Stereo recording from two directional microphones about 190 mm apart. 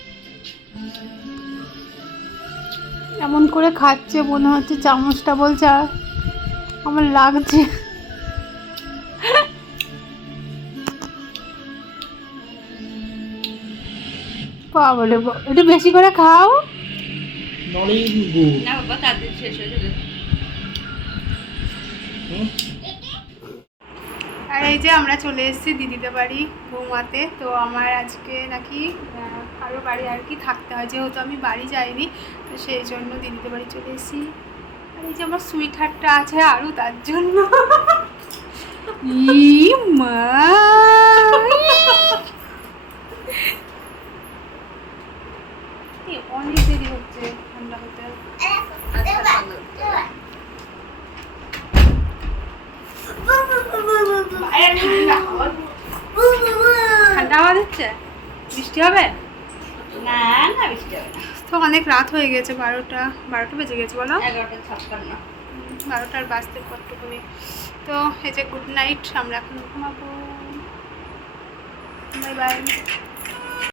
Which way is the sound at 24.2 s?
5° right (ahead or behind).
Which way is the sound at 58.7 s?
5° left (ahead or behind).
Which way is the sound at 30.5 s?
10° right (ahead or behind).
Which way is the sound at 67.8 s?
Centre (ahead or behind).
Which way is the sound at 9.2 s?
20° left (ahead or behind).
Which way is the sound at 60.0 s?
40° left (ahead or behind).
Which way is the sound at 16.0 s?
20° left (ahead or behind).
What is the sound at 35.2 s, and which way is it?
A woman's voice, 5° right (ahead or behind).